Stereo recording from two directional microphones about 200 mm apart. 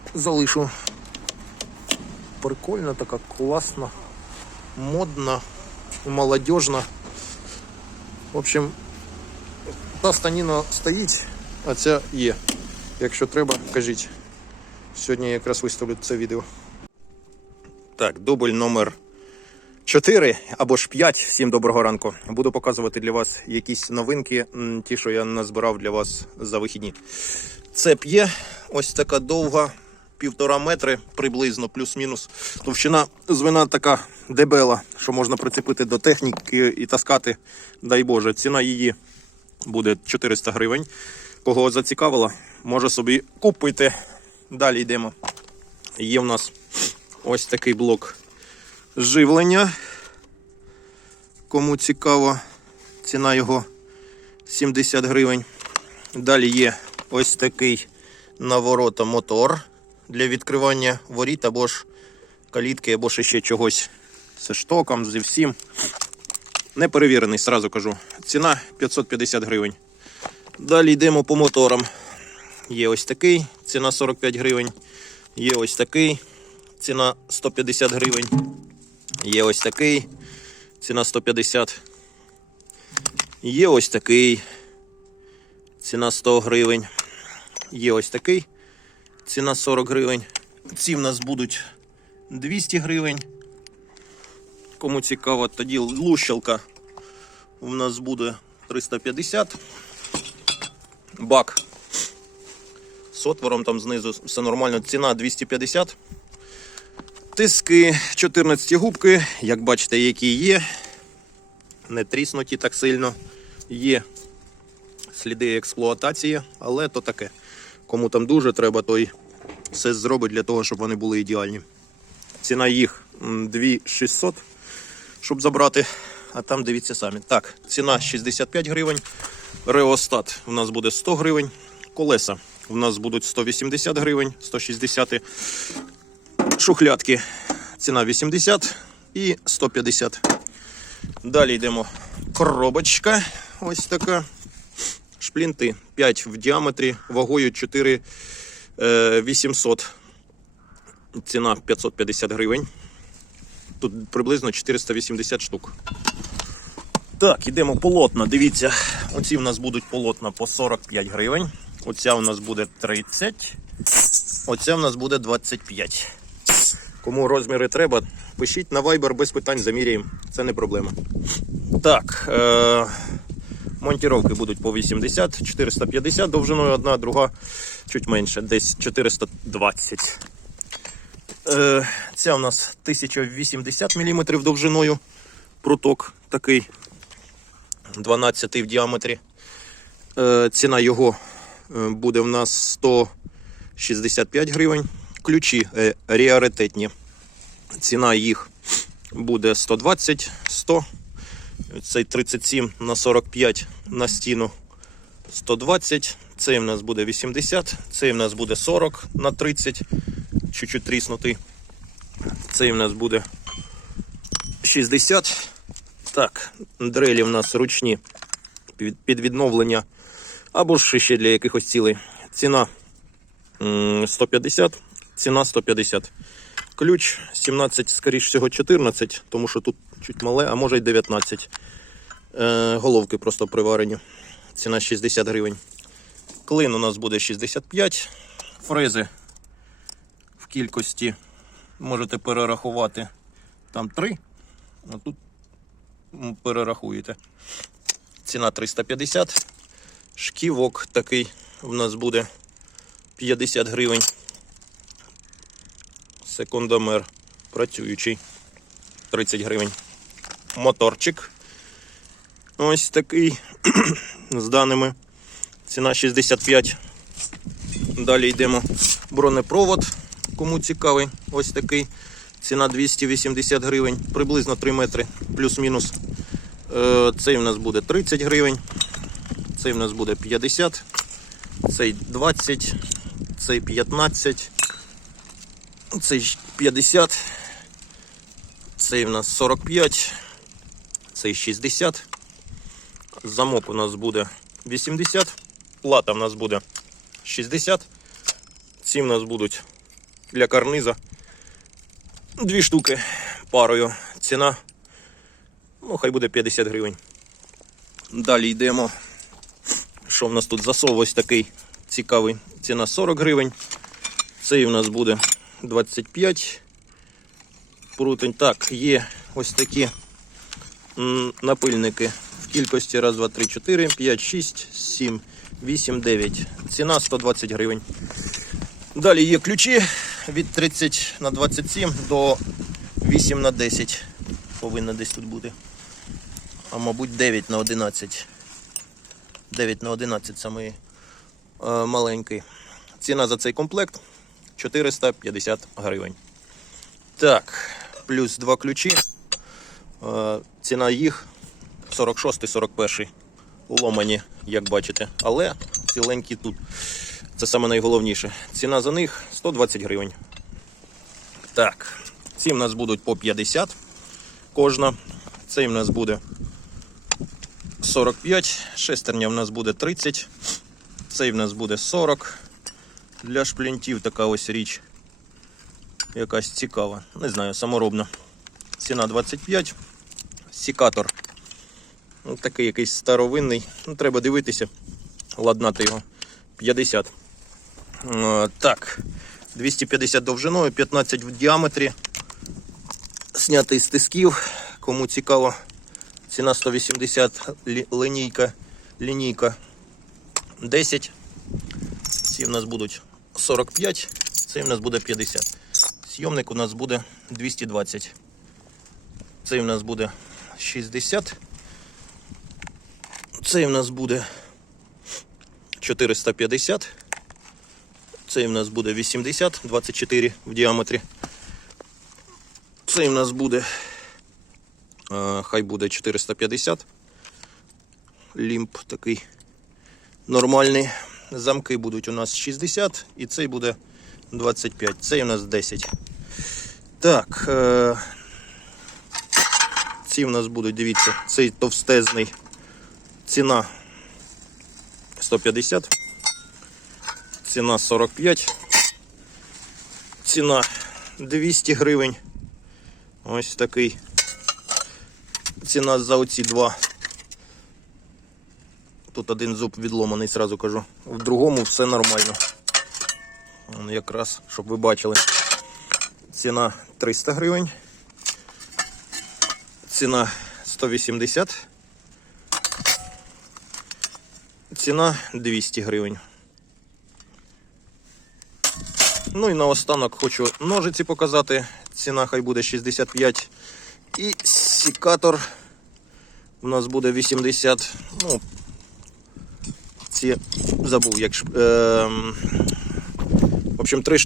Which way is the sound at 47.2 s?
5° left (ahead or behind).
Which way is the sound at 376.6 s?
Centre (ahead or behind).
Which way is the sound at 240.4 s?
10° right (ahead or behind).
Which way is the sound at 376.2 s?
Centre (ahead or behind).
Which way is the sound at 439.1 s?
20° left (ahead or behind).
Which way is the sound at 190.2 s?
5° left (ahead or behind).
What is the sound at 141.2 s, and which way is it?
Speech, 5° left (ahead or behind).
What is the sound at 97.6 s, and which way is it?
A man's voice, centre (ahead or behind).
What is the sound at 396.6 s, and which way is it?
Speech, 5° left (ahead or behind).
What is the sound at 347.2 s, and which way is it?
Speech, centre (ahead or behind).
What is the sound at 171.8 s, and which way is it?
Speech, 5° left (ahead or behind).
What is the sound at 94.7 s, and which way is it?
A man's voice, 10° left (ahead or behind).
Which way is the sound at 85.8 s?
5° left (ahead or behind).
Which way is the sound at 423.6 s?
Centre (ahead or behind).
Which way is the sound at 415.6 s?
Centre (ahead or behind).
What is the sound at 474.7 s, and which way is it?
Speech, 5° left (ahead or behind).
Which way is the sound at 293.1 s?
10° left (ahead or behind).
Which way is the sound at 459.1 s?
5° left (ahead or behind).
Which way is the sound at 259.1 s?
5° left (ahead or behind).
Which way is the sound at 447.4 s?
5° left (ahead or behind).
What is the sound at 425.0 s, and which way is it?
Speech, centre (ahead or behind).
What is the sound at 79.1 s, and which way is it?
Speech, 5° left (ahead or behind).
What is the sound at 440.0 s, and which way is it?
Speech, 5° left (ahead or behind).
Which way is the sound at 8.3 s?
5° right (ahead or behind).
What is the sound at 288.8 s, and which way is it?
Speech, 5° left (ahead or behind).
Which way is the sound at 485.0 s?
5° left (ahead or behind).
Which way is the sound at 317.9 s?
5° left (ahead or behind).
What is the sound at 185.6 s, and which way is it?
Speech, 10° right (ahead or behind).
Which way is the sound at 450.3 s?
5° left (ahead or behind).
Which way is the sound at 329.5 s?
Centre (ahead or behind).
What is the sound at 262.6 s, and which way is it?
Speech, 5° left (ahead or behind).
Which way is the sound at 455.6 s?
5° left (ahead or behind).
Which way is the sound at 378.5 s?
10° left (ahead or behind).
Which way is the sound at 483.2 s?
5° left (ahead or behind).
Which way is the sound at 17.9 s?
Centre (ahead or behind).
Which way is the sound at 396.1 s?
5° left (ahead or behind).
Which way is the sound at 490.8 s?
5° left (ahead or behind).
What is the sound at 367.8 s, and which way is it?
Speech, 5° left (ahead or behind).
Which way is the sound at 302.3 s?
5° left (ahead or behind).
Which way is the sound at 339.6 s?
Centre (ahead or behind).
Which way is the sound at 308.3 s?
5° left (ahead or behind).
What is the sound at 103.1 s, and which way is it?
A man's voice, centre (ahead or behind).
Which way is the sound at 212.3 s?
10° left (ahead or behind).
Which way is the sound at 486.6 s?
5° left (ahead or behind).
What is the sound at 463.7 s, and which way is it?
Speech, 5° left (ahead or behind).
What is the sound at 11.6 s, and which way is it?
Speech, centre (ahead or behind).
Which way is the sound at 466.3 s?
10° left (ahead or behind).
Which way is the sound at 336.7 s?
5° right (ahead or behind).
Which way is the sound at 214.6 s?
10° left (ahead or behind).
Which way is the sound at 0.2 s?
10° left (ahead or behind).